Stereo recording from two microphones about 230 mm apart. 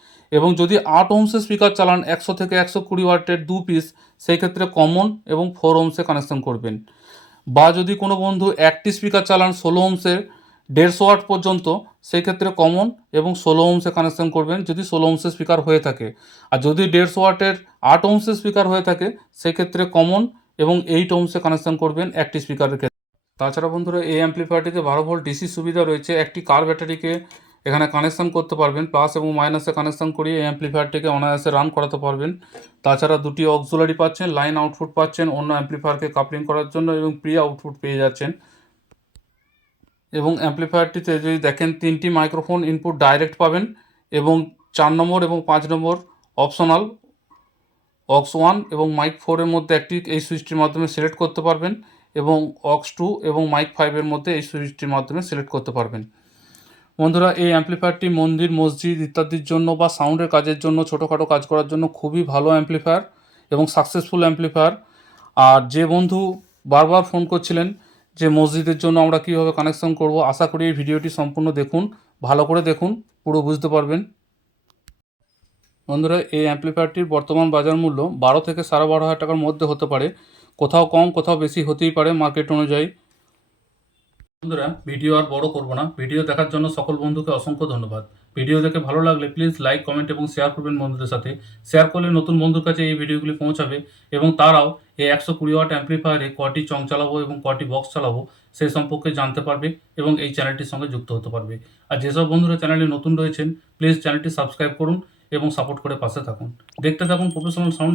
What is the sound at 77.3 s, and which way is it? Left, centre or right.
Speech, centre.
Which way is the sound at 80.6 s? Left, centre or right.
Right.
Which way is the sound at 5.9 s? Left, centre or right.
Centre.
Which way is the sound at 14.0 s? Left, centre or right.
Centre.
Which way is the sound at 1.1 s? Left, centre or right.
Centre.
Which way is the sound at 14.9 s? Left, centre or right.
Centre.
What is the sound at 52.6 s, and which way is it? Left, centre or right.
Speech, centre.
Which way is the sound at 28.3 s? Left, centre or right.
Centre.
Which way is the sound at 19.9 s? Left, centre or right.
Centre.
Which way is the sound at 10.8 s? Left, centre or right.
Centre.